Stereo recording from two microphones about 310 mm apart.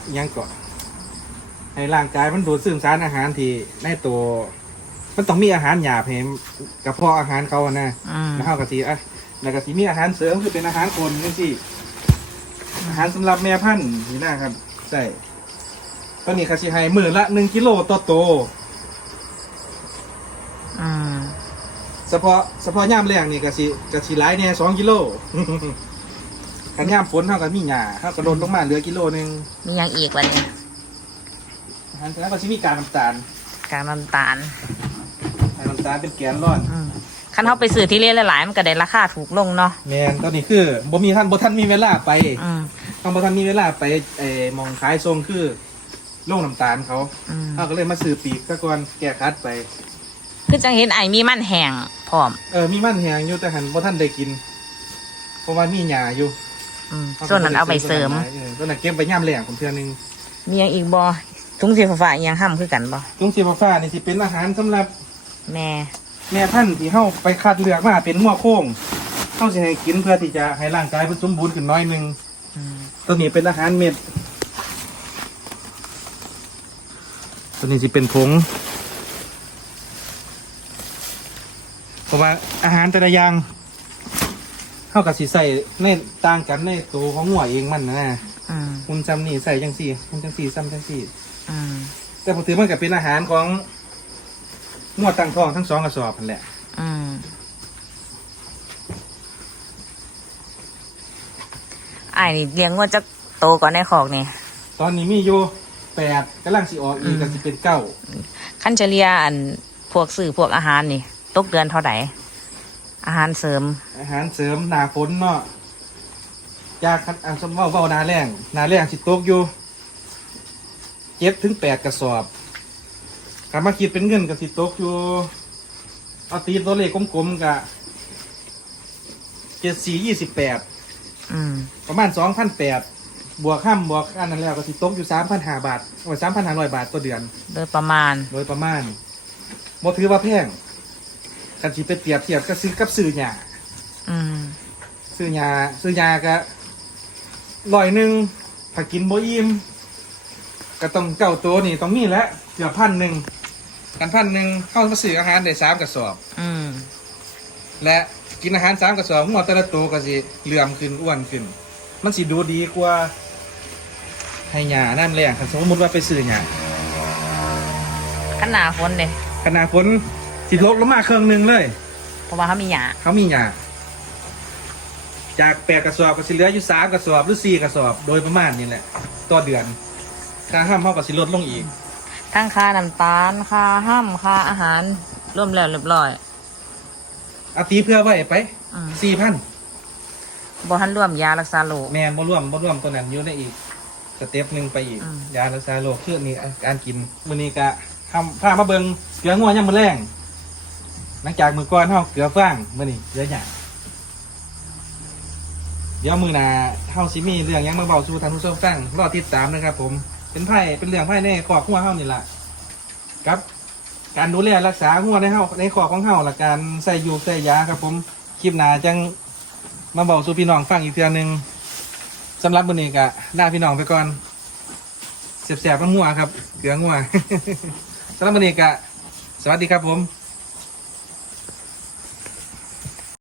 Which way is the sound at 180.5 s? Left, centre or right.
Right.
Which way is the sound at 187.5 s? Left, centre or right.
Right.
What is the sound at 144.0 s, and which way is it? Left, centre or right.
Speech, centre.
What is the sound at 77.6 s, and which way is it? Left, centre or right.
Speech, centre.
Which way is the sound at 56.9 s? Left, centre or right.
Centre.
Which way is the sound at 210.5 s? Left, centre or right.
Right.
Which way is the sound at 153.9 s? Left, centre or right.
Left.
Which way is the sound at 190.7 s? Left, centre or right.
Centre.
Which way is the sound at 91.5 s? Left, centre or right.
Centre.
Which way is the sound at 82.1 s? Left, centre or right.
Right.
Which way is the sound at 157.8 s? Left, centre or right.
Left.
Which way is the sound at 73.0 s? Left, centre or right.
Centre.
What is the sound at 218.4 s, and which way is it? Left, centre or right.
Speech, right.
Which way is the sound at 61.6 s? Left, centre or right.
Centre.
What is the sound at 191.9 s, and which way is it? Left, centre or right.
Speech, right.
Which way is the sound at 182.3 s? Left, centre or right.
Centre.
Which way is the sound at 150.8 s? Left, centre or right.
Centre.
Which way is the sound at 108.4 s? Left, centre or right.
Centre.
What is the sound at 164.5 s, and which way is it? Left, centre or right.
Speech, centre.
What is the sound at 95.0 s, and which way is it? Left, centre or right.
Speech, centre.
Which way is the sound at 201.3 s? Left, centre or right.
Centre.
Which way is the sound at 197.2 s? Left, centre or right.
Centre.